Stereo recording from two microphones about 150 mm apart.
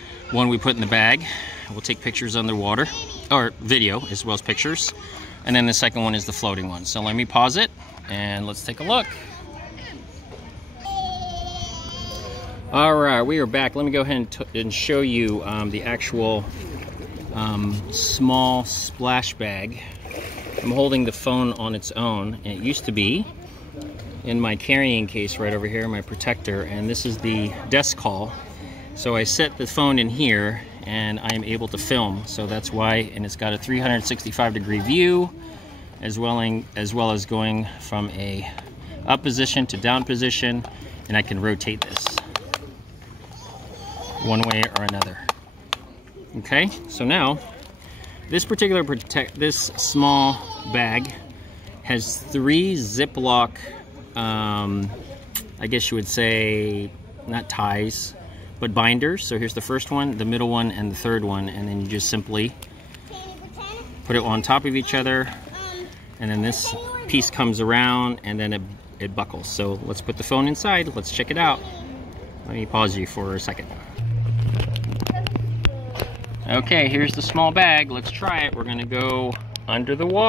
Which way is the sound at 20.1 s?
65° left (ahead or behind).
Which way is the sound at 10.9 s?
25° right (ahead or behind).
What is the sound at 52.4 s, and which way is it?
Speech, 5° left (ahead or behind).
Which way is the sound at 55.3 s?
10° left (ahead or behind).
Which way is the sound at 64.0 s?
10° left (ahead or behind).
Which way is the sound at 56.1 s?
10° left (ahead or behind).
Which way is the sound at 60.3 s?
10° left (ahead or behind).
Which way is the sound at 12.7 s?
5° left (ahead or behind).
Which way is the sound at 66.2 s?
10° left (ahead or behind).